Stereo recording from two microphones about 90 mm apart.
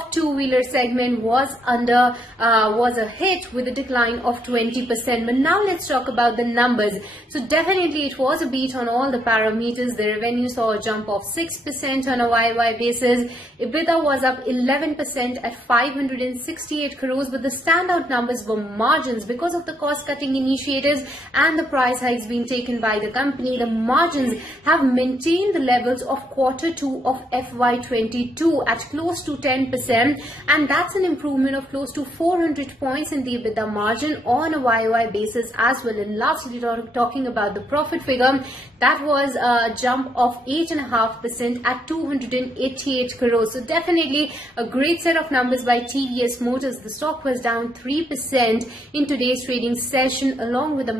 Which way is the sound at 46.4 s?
20° right (ahead or behind).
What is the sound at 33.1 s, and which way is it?
Speech, 15° right (ahead or behind).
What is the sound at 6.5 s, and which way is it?
A woman's voice, 20° right (ahead or behind).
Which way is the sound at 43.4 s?
15° right (ahead or behind).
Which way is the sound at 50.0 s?
20° right (ahead or behind).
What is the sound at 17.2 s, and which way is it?
Speech, 20° right (ahead or behind).